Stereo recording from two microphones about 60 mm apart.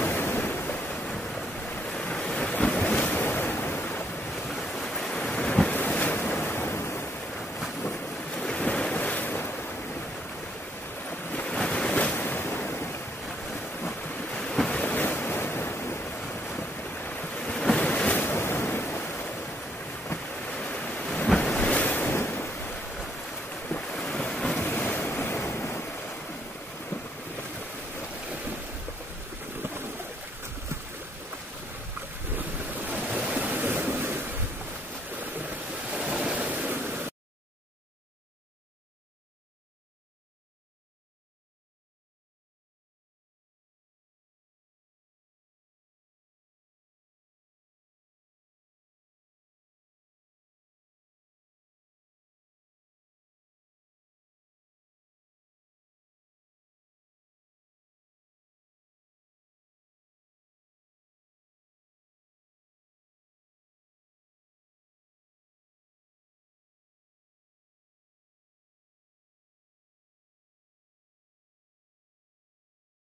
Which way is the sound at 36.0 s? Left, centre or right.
Centre.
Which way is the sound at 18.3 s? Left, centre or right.
Left.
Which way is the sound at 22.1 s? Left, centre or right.
Left.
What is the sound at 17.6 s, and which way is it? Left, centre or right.
Waves, centre.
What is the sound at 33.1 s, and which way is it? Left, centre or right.
Waves, centre.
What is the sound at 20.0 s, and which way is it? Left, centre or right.
Waves, left.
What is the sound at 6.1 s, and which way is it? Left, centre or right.
Waves, left.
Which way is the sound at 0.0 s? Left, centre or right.
Left.